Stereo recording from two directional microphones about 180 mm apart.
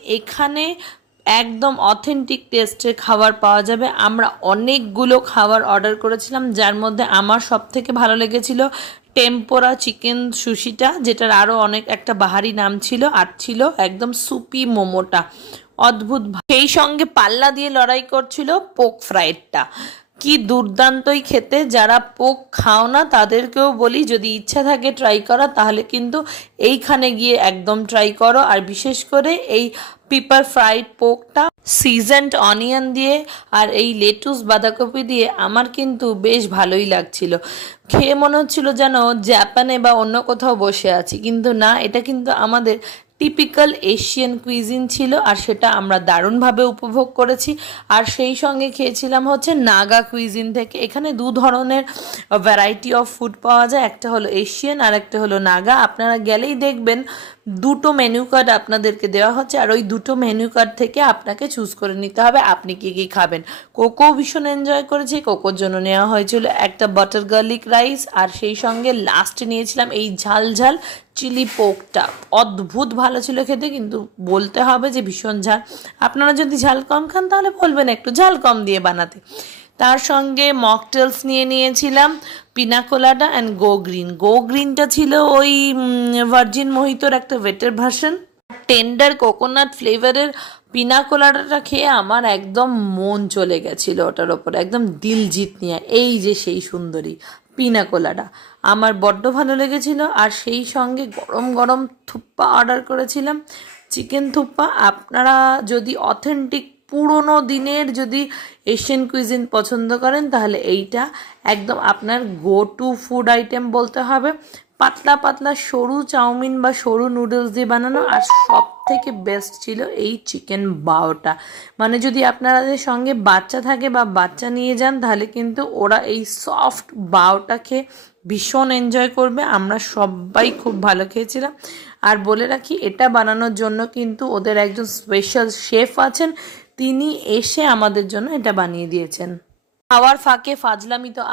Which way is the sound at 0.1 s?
40° right (ahead or behind).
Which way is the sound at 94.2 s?
30° right (ahead or behind).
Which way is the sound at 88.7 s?
45° right (ahead or behind).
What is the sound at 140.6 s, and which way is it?
A woman's voice, 35° right (ahead or behind).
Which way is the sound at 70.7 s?
35° right (ahead or behind).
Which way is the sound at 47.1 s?
35° right (ahead or behind).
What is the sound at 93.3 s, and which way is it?
Speech, 30° right (ahead or behind).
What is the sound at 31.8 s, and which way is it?
A woman's voice, 55° right (ahead or behind).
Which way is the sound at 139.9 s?
55° right (ahead or behind).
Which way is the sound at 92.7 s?
15° right (ahead or behind).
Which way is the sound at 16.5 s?
60° right (ahead or behind).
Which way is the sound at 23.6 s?
40° right (ahead or behind).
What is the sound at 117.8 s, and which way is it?
A woman's voice, 25° right (ahead or behind).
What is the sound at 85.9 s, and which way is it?
A woman's voice, 20° right (ahead or behind).